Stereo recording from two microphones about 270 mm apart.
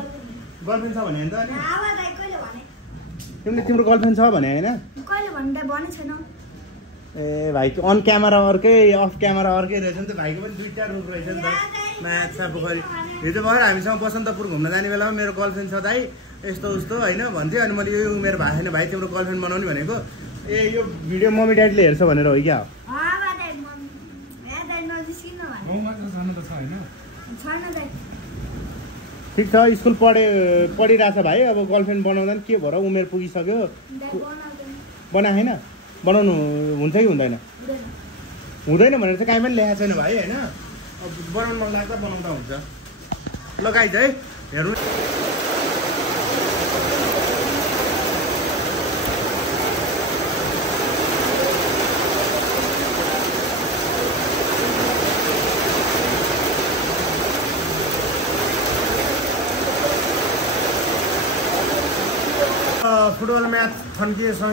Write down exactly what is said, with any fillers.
girlfriend छ भने हैन त अनि आवा दाइ कहिले भने तिमीले तिम्रो गर्लफ्रेन्ड छ भने हैन कहिले भन्दै भने छैन ए भाइको अन क्यामेरा अर्कै अफ क्यामेरा अर्कै रहेछ नि त भाइको पनि दुईटा रुम रहेछ नि त माछा पोखरी हिजो भएर हामीसँग बसन्तपुर घुम्न जाने बेलामा मेरो गर्लफ्रेन्ड छ दाइ यस्तो उस्तो हैन भन्थे अनि मैले यो मेरो भाइ हैन भाइ तिम्रो गर्लफ्रेन्ड बनाउने भनेको ए यो भिडियो मम्मी ड्याडीले हेर्छ भनेर हो क्या ठिक छ स्कुल पढे पढिरहेछ भाइ अब गर्लफ्रेन्ड बनाउँदा के भएर उमेर पुगिसक्यो बना हैन बनाउनु हुन्छ कि हुँदैन हुँदैन भनेर चाहिँ काहीँ पनि लेखेको छैन भाइ हैन अब बनाउनु मन लाग्दा बनाउँदा हुन्छ ल गाइज है हेर्नु फुटबल म्याच थन्किएसँग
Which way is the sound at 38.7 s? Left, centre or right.
Left.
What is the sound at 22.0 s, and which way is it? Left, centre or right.
Speech, left.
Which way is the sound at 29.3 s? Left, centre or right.
Centre.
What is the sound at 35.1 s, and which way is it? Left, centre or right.
Speech, left.